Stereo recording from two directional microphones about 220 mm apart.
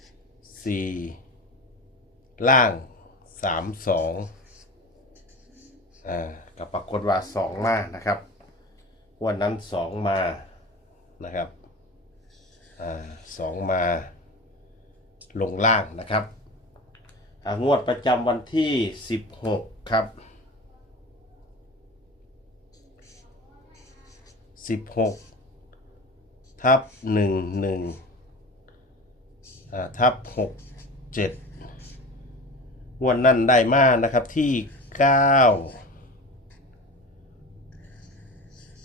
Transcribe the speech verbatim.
สี่ล่างสามสองอ่ากับปรากฏว่าสองมานะครับวันนั้นสองมานะครับอ่าสองมาลงล่างนะครับงวดประจำวันที่สิบหกครับสิบหกทับหนึ่งหนึ่งทับหกเจ็ดงวดนั่นได้มานะครับที่เก้า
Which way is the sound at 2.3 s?
35° left (ahead or behind).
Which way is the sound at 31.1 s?
40° left (ahead or behind).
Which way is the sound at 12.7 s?
35° left (ahead or behind).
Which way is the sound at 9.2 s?
20° left (ahead or behind).